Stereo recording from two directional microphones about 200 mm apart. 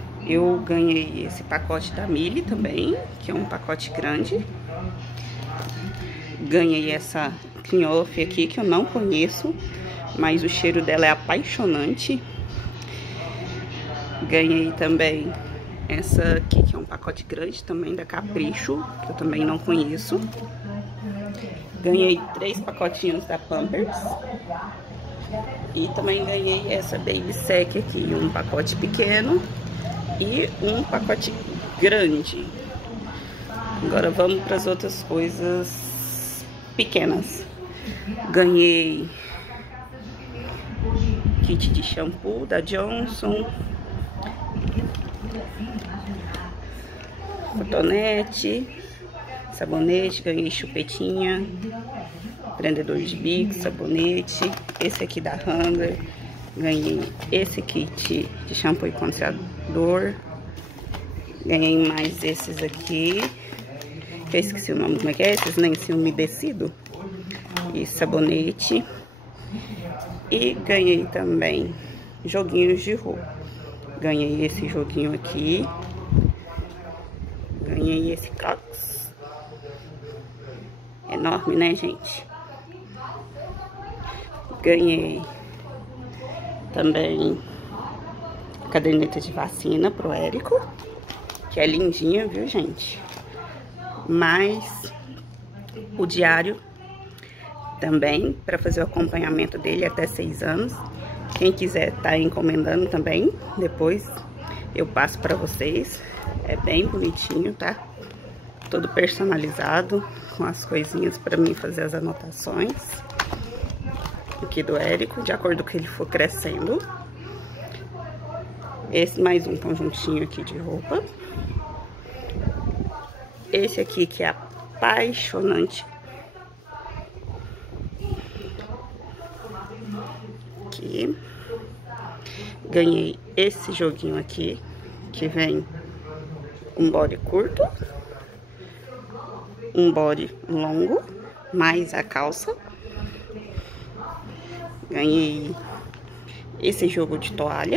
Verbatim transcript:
Eu ganhei esse pacote da Mili também, que é um pacote grande. Ganhei essa Knopf aqui, que eu não conheço, mas o cheiro dela é apaixonante. Ganhei também essa aqui, que é um pacote grande também da Capricho, que eu também não conheço. Ganhei três pacotinhos da Pampers. E também ganhei essa Baby Sec aqui, um pacote pequeno e um pacote grande. Agora vamos para as outras coisas pequenas. Ganhei kit de shampoo da Johnson, cotonete, sabonete, ganhei chupetinha, prendedor de bico, sabonete, esse aqui da Hunter, ganhei esse kit de shampoo e condicionador, ganhei mais esses aqui, que eu esqueci o nome, como é que é? Esses lencinho umedecido e sabonete, e ganhei também joguinhos de roupa, ganhei esse joguinho aqui, ganhei esse Crocs, enorme, né, gente? Ganhei também caderneta de vacina pro Érico, que é lindinha, viu, gente? Mas o diário também, para fazer o acompanhamento dele até seis anos. Quem quiser tá encomendando também, depois eu passo para vocês. É bem bonitinho, tá? Todo personalizado, com as coisinhas para mim fazer as anotações aqui do Érico, de acordo com que ele for crescendo. Esse mais um conjuntinho aqui de roupa. Esse aqui que é apaixonante, aqui. Ganhei esse joguinho aqui, que vem um body curto, um body longo, mais a calça. Ganhei esse jogo de toalha.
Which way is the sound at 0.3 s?
10° left (ahead or behind).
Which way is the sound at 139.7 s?
10° left (ahead or behind).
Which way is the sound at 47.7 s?
10° left (ahead or behind).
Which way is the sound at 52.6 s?
5° left (ahead or behind).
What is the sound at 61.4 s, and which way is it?
Speech, 15° left (ahead or behind).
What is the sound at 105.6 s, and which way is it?
Speech, 10° left (ahead or behind).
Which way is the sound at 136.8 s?
10° left (ahead or behind).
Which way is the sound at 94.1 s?
5° left (ahead or behind).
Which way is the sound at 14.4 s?
5° left (ahead or behind).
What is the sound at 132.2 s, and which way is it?
Speech, 5° left (ahead or behind).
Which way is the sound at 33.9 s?
20° left (ahead or behind).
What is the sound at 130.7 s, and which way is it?
Speech, centre (ahead or behind).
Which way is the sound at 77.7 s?
10° left (ahead or behind).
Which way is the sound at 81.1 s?
10° left (ahead or behind).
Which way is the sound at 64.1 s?
10° left (ahead or behind).